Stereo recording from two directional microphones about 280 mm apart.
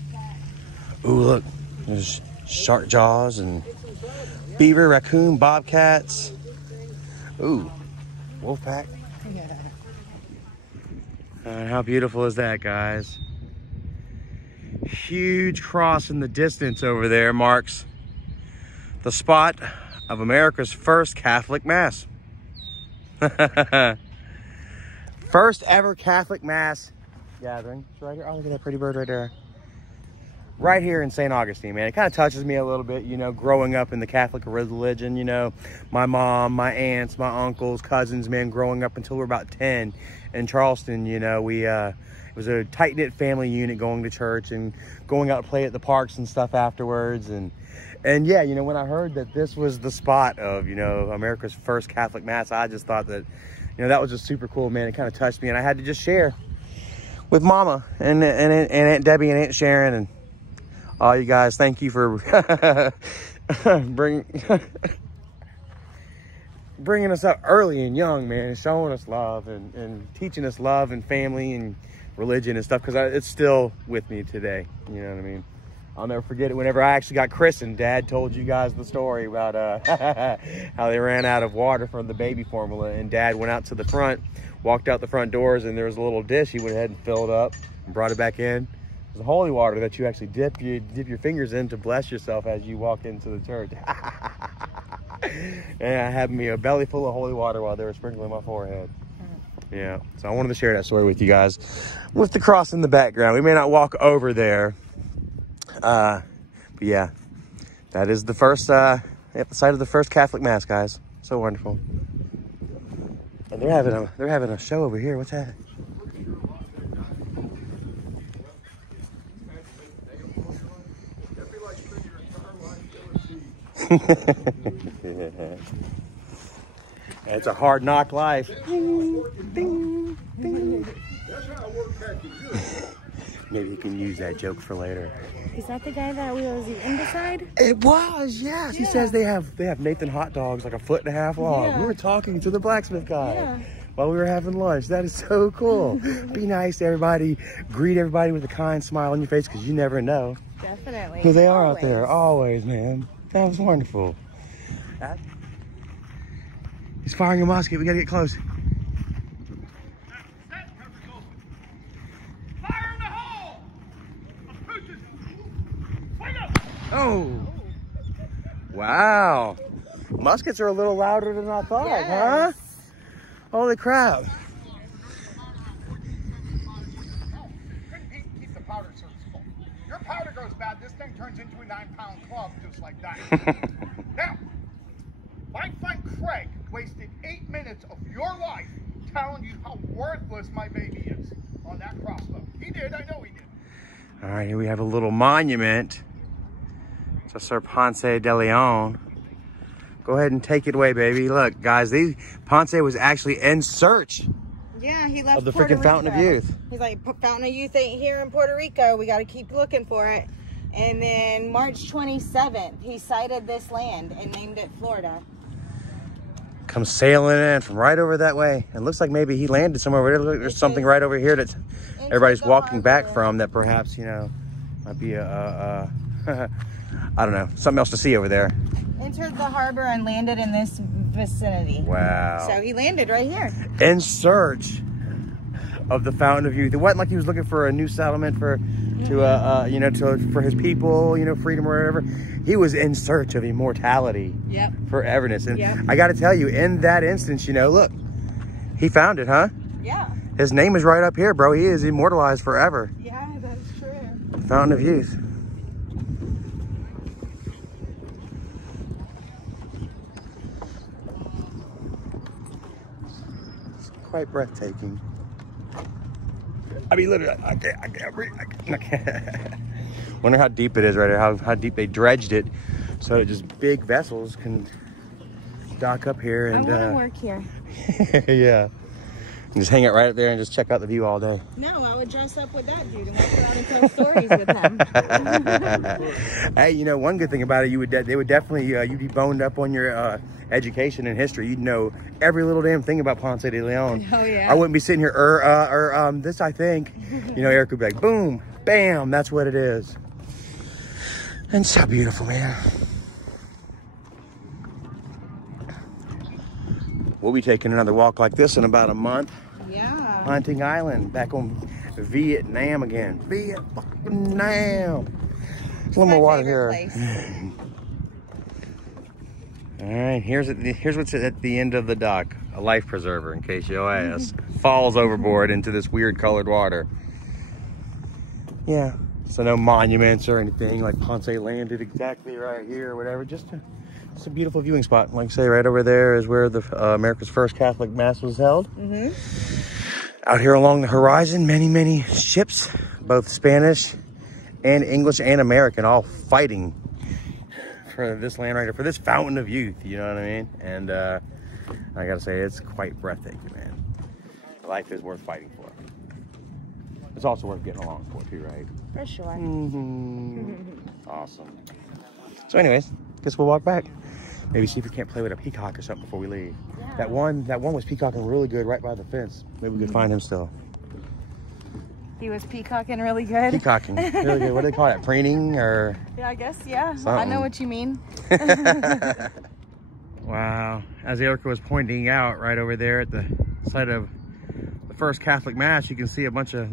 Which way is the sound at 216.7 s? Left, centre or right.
Centre.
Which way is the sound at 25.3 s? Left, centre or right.
Centre.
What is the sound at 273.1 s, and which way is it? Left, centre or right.
Speech, right.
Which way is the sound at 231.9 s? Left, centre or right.
Centre.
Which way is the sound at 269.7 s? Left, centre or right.
Right.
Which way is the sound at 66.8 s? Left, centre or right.
Centre.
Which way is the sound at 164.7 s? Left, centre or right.
Centre.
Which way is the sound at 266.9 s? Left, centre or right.
Right.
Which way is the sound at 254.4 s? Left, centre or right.
Centre.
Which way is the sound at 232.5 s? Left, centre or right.
Right.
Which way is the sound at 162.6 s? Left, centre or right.
Centre.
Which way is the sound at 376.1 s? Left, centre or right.
Centre.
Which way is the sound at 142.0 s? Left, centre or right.
Right.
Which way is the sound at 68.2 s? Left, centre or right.
Centre.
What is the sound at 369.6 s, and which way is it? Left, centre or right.
Speech, right.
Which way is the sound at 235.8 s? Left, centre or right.
Centre.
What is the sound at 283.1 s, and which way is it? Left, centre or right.
Speech, right.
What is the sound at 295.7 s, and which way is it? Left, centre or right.
A man's voice, centre.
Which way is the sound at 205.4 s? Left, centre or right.
Right.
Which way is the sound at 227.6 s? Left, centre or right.
Centre.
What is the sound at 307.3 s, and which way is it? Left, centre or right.
Speech, right.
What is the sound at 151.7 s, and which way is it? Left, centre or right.
Speech, centre.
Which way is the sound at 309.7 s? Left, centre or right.
Left.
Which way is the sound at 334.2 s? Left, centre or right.
Right.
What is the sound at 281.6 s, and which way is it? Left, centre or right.
Speech, left.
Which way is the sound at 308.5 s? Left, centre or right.
Right.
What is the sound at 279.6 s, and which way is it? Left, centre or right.
Speech, right.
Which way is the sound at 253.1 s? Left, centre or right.
Right.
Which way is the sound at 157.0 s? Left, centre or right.
Centre.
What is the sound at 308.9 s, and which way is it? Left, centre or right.
Speech, centre.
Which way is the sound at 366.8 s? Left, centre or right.
Centre.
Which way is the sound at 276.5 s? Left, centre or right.
Left.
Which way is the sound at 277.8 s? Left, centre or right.
Right.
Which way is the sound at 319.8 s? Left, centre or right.
Centre.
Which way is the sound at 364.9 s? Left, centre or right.
Centre.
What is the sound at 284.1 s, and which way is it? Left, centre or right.
Speech, centre.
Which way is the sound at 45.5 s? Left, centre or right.
Centre.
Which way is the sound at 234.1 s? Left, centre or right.
Right.